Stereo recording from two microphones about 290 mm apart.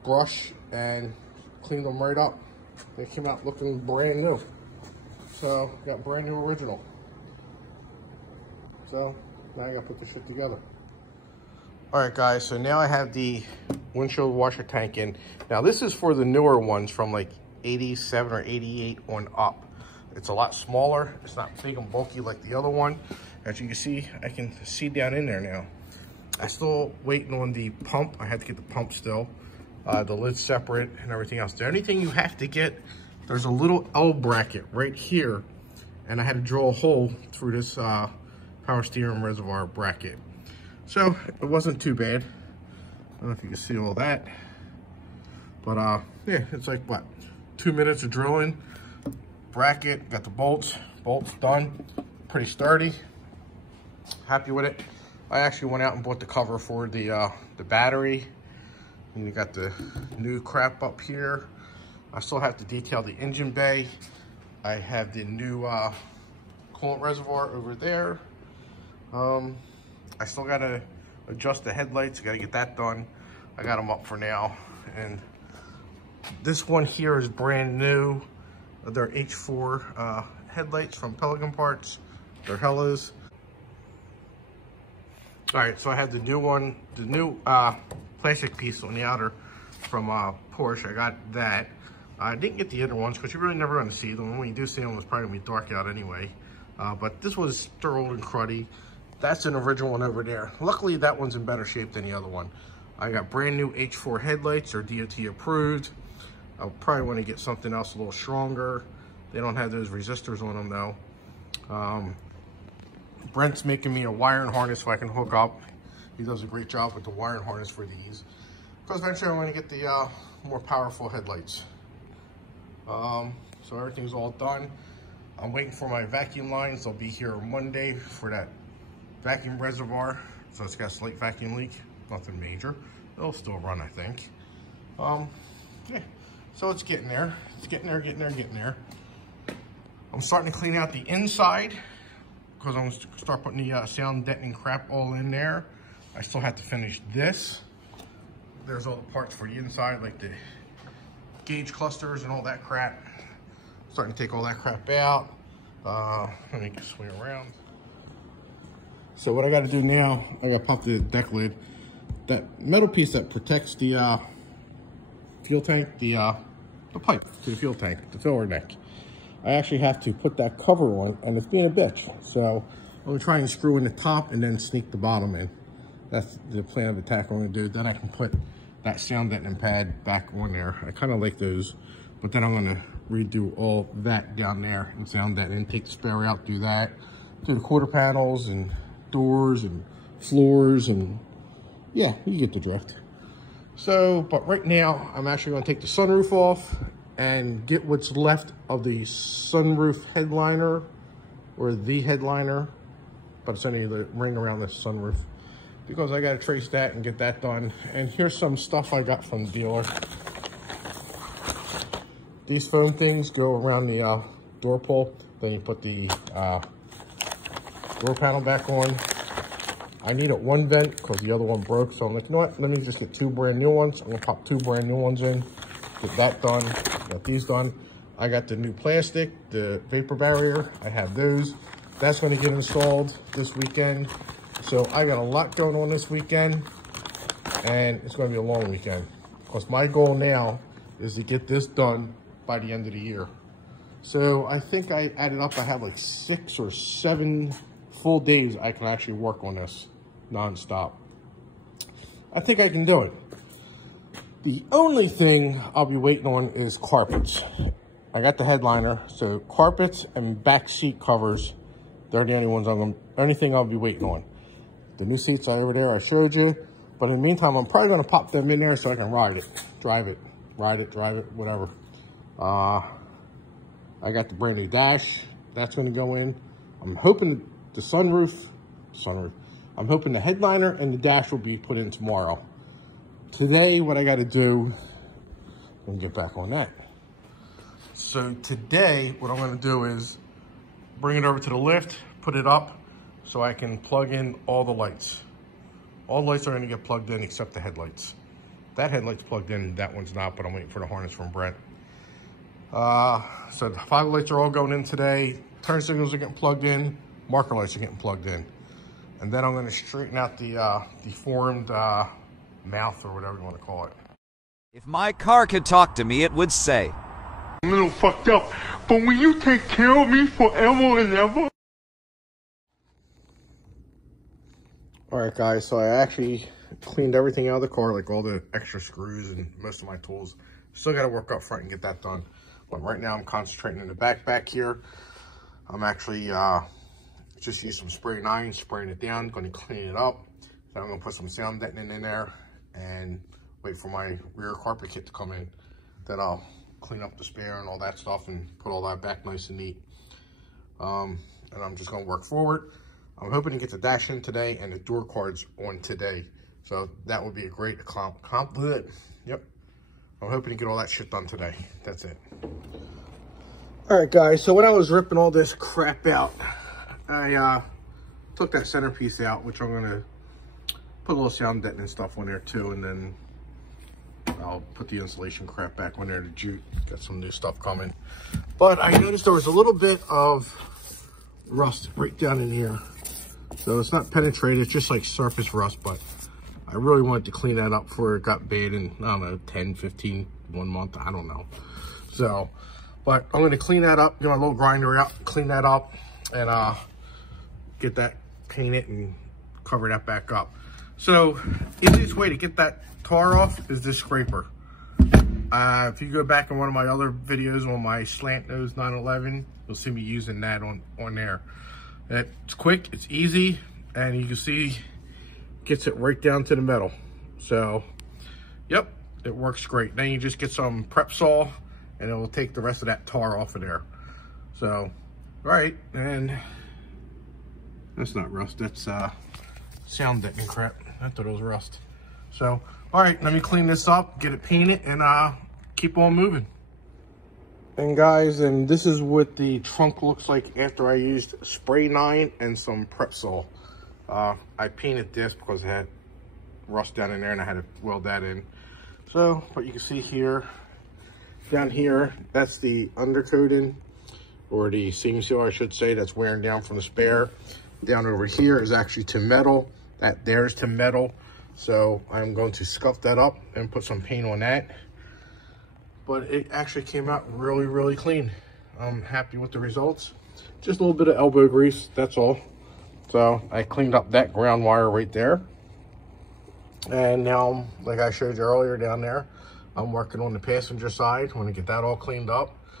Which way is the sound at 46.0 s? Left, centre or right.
Centre.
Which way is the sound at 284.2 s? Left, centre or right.
Centre.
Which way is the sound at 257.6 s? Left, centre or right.
Centre.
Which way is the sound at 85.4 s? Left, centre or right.
Centre.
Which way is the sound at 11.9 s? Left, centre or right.
Centre.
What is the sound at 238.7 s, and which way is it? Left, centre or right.
Speech, centre.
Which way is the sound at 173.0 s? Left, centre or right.
Centre.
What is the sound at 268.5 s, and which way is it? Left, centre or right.
A man's voice, centre.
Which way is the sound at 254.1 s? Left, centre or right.
Centre.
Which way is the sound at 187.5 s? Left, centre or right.
Centre.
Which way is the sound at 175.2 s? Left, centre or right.
Centre.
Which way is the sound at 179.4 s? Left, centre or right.
Centre.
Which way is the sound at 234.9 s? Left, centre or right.
Centre.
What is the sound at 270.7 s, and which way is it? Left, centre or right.
A man's voice, centre.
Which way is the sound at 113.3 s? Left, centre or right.
Centre.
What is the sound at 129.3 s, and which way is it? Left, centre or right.
A man's voice, centre.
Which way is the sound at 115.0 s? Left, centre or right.
Centre.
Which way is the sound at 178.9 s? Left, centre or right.
Centre.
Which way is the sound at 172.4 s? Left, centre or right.
Left.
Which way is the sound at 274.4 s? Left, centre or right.
Centre.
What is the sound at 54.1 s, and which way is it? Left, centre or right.
Speech, centre.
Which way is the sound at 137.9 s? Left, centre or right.
Centre.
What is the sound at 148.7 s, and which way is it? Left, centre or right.
Speech, centre.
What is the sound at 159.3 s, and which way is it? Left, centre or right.
A man's voice, centre.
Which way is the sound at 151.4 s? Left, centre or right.
Centre.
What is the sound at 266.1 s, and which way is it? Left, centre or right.
A man's voice, centre.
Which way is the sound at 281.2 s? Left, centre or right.
Centre.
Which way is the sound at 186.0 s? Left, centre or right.
Centre.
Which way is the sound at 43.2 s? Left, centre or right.
Centre.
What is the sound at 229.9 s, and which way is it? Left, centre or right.
Speech, centre.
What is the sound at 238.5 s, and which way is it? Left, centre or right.
Speech, centre.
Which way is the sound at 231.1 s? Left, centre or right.
Centre.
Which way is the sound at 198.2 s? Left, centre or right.
Centre.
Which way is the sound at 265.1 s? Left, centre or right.
Centre.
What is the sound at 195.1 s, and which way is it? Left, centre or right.
Speech, centre.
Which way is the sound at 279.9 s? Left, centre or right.
Centre.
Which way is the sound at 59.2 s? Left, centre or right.
Centre.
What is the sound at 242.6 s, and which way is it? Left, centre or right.
Speech, centre.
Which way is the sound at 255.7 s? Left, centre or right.
Centre.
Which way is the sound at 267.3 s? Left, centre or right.
Centre.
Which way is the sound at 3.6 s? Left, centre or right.
Centre.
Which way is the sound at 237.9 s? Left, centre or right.
Centre.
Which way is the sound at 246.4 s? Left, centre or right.
Centre.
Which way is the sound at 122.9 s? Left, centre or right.
Centre.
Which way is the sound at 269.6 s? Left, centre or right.
Centre.